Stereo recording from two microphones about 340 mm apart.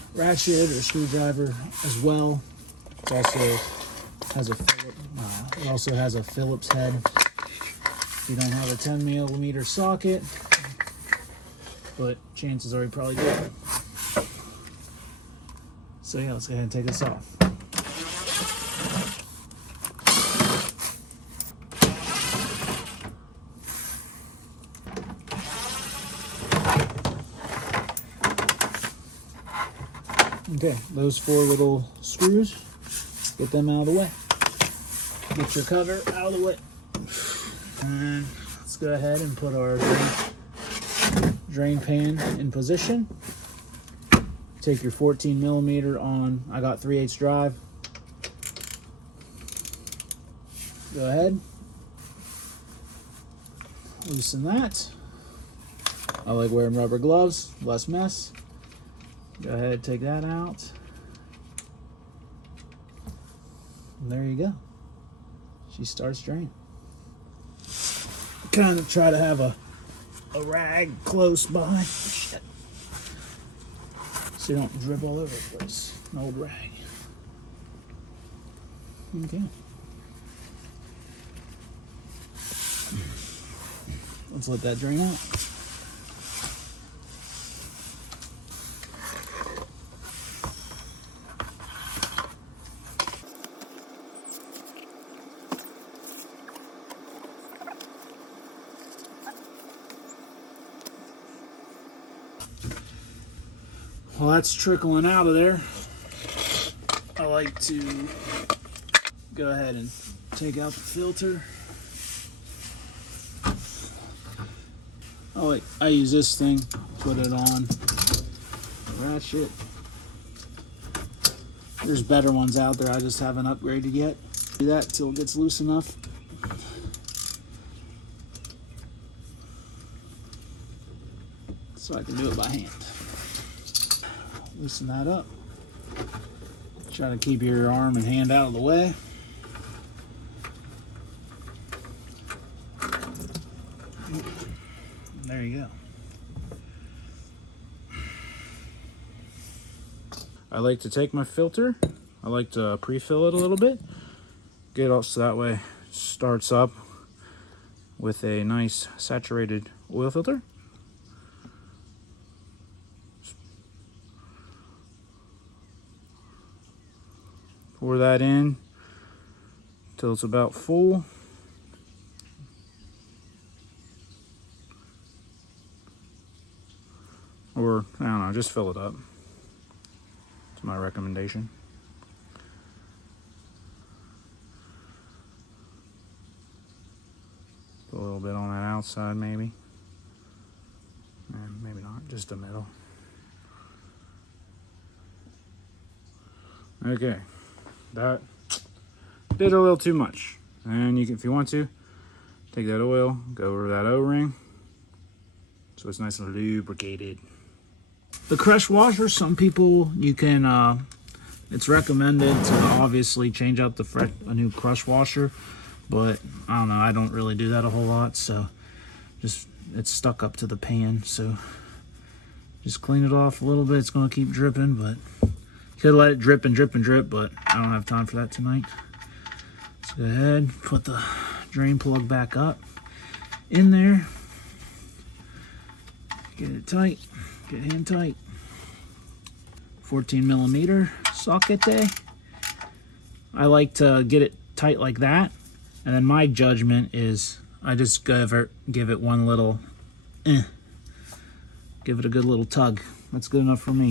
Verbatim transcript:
ratchet or screwdriver as well. It also has a uh, it also has a Phillips head. If you don't have a ten millimeter socket, but chances are you probably do. So yeah, let's go ahead and take this off. Okay, those four little screws, get them out of the way. Get your cover out of the way. And let's go ahead and put our drain, drain pan in position. Take your fourteen millimeter on, I got three eighths drive. Go ahead. Loosen that. I like wearing rubber gloves, less mess. Go ahead, take that out. And there you go. She starts draining. Kind of try to have a, a rag close by. Shit. So you don't drip all over the place. An old rag. Okay. Let's let that drain out. While that's trickling out of there, I like to go ahead and take out the filter. I like I use this thing, put it on the ratchet. There's better ones out there, I just haven't upgraded yet. Do that till it gets loose enough. So I can do it by hand. Loosen that up. Try to keep your arm and hand out of the way. There you go. I like to take my filter. I like to pre-fill it a little bit. Get it all so that way it starts up with a nice saturated oil filter. Pour that in till it's about full. Or, I don't know, just fill it up. That's my recommendation. Put a little bit on that outside maybe. And maybe not, just the middle. Okay. That did a little too much, and you can, if you want to, take that oil, go over that O-ring, so it's nice and lubricated. The crush washer, some people you can. Uh, it's recommended to obviously change out the fresh, a new crush washer, but I don't know. I don't really do that a whole lot, so just it's stuck up to the pan. So just clean it off a little bit. It's going to keep dripping, but. Could let it drip and drip and drip, but I don't have time for that tonight. Let's go ahead, put the drain plug back up in there. Get it tight, get him tight. fourteen millimeter socket there. I like to get it tight like that, and then my judgment is I just give it, give it one little, eh. Give it a good little tug. That's good enough for me.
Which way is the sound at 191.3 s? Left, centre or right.
Centre.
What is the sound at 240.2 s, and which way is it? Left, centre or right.
Cutlery, left.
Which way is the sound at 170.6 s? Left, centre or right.
Left.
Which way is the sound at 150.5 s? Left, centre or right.
Centre.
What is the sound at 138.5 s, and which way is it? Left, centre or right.
Speech, left.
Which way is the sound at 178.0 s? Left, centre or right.
Centre.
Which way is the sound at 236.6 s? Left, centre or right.
Left.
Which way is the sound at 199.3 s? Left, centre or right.
Centre.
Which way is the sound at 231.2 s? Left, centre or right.
Left.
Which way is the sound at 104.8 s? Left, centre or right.
Left.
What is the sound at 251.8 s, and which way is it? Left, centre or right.
Cutlery, left.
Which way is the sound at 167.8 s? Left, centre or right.
Centre.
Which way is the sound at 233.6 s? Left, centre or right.
Left.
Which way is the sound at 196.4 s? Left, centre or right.
Centre.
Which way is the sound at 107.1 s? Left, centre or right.
Left.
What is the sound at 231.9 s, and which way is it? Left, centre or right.
Cutlery, left.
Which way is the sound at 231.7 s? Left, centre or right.
Left.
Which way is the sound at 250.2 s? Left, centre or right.
Left.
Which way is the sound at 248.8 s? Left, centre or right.
Left.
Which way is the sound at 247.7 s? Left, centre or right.
Left.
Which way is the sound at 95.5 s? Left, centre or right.
Centre.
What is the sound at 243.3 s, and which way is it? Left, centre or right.
Cutlery, left.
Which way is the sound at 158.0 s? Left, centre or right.
Centre.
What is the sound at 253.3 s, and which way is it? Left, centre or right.
Speech, left.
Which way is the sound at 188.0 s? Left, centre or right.
Centre.